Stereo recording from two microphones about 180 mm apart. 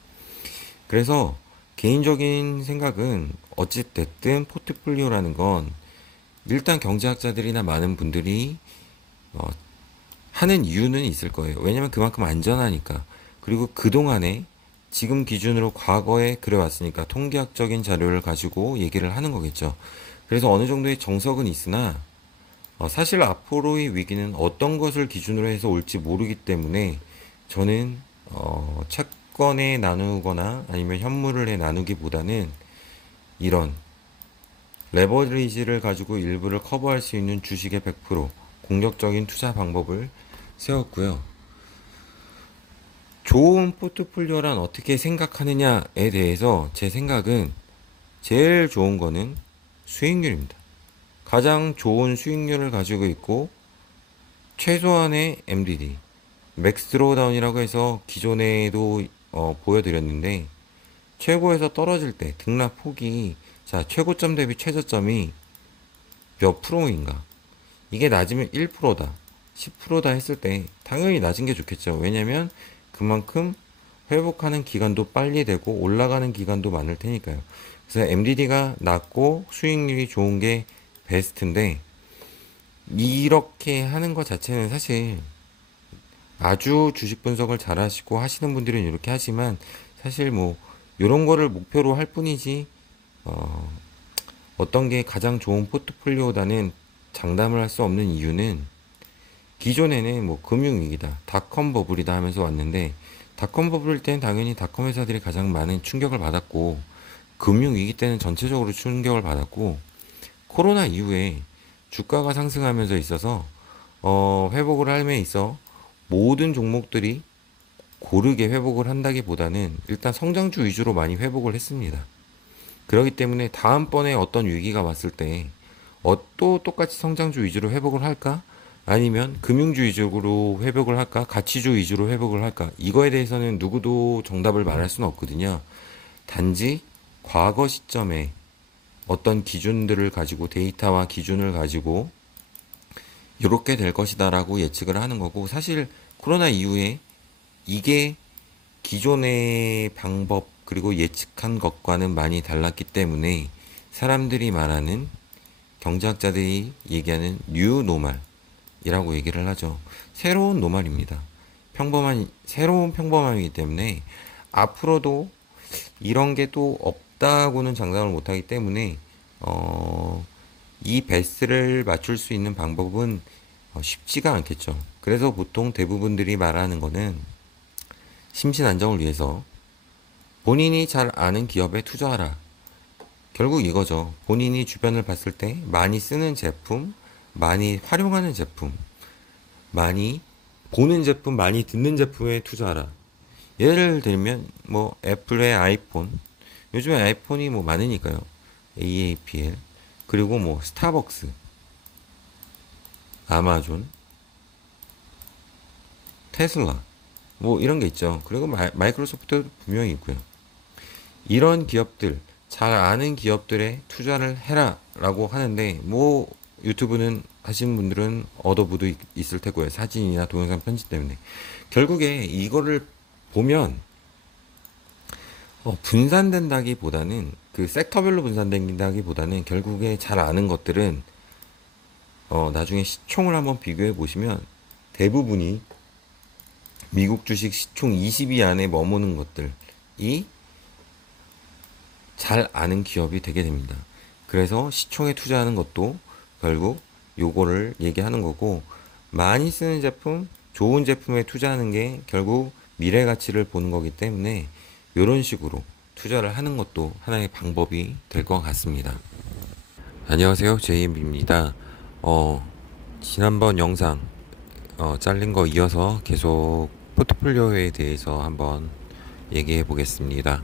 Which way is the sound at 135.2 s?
60° left (ahead or behind).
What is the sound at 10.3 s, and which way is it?
Speech, 60° left (ahead or behind).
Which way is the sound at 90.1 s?
60° left (ahead or behind).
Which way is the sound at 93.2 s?
50° left (ahead or behind).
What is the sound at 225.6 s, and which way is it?
A man's voice, 60° left (ahead or behind).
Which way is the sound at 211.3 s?
60° left (ahead or behind).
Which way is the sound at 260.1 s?
65° left (ahead or behind).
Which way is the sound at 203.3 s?
60° left (ahead or behind).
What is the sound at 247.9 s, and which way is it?
Speech, 60° left (ahead or behind).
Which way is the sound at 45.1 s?
60° left (ahead or behind).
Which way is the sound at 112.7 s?
65° left (ahead or behind).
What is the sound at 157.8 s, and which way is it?
Speech, 65° left (ahead or behind).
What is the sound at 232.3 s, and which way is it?
A man's voice, 60° left (ahead or behind).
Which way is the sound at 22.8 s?
60° left (ahead or behind).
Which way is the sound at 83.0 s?
60° left (ahead or behind).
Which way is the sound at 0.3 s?
60° left (ahead or behind).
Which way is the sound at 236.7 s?
60° left (ahead or behind).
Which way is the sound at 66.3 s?
60° left (ahead or behind).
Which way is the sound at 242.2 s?
60° left (ahead or behind).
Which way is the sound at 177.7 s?
60° left (ahead or behind).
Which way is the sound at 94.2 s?
55° left (ahead or behind).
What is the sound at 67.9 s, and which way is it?
Speech, 60° left (ahead or behind).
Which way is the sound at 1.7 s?
60° left (ahead or behind).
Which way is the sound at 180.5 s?
65° left (ahead or behind).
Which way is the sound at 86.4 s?
60° left (ahead or behind).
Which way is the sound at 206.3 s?
60° left (ahead or behind).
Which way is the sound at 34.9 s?
60° left (ahead or behind).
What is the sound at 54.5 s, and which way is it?
Speech, 60° left (ahead or behind).